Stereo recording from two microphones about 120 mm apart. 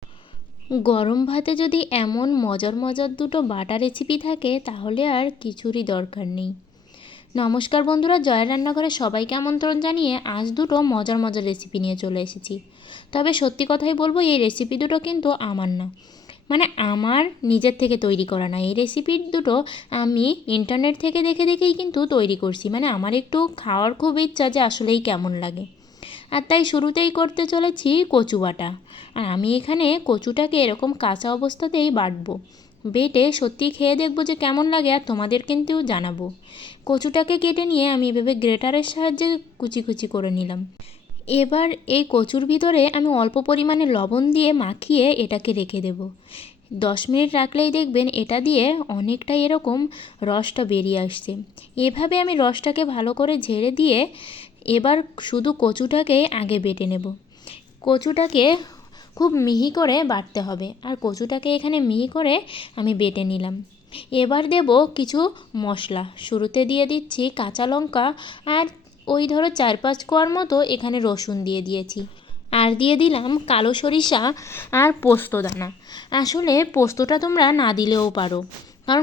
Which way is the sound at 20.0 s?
45° left (ahead or behind).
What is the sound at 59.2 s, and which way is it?
Wail, 35° left (ahead or behind).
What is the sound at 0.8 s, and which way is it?
Speech, 50° left (ahead or behind).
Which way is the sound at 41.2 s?
55° left (ahead or behind).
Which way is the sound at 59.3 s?
30° left (ahead or behind).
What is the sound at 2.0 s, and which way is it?
Speech, 35° left (ahead or behind).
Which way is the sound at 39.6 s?
40° left (ahead or behind).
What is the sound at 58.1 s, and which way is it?
Speech, 50° left (ahead or behind).